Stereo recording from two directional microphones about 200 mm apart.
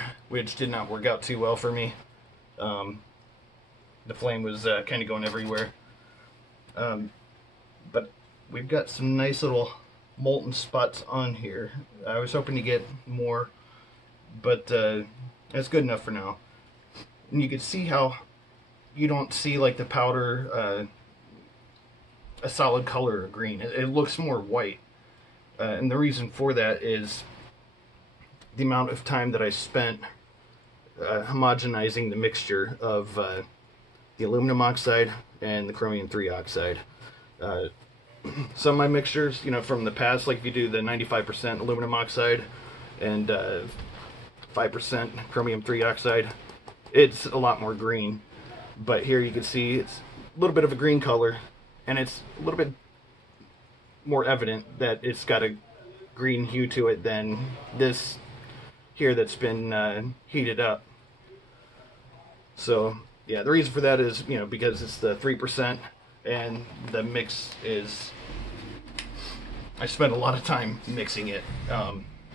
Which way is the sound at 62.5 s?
15° left (ahead or behind).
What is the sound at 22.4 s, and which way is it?
Speech, 10° left (ahead or behind).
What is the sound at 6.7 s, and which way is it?
Speech, 15° left (ahead or behind).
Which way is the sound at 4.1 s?
5° left (ahead or behind).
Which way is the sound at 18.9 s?
10° left (ahead or behind).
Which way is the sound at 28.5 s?
15° left (ahead or behind).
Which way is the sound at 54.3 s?
10° left (ahead or behind).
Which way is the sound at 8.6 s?
10° left (ahead or behind).